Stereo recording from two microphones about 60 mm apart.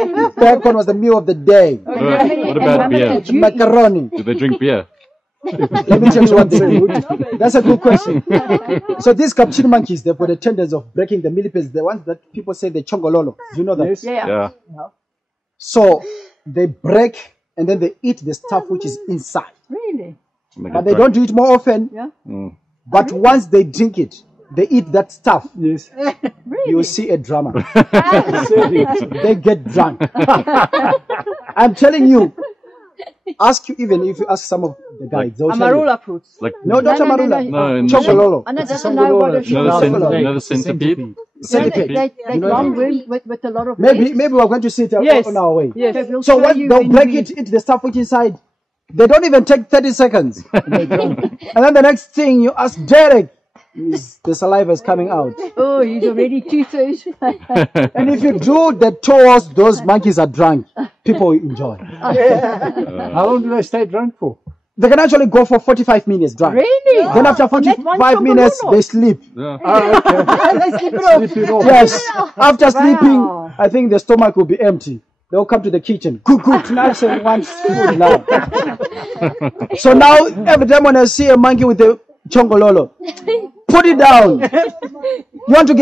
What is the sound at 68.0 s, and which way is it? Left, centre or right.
Speech, left.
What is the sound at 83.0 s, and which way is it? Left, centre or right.
A man's voice, centre.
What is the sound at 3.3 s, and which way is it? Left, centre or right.
Speech, centre.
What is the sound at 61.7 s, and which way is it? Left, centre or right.
A woman's voice, centre.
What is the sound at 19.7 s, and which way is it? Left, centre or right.
Speech, centre.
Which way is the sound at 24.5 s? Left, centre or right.
Centre.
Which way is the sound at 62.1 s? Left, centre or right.
Centre.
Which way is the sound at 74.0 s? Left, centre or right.
Left.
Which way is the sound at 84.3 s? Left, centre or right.
Right.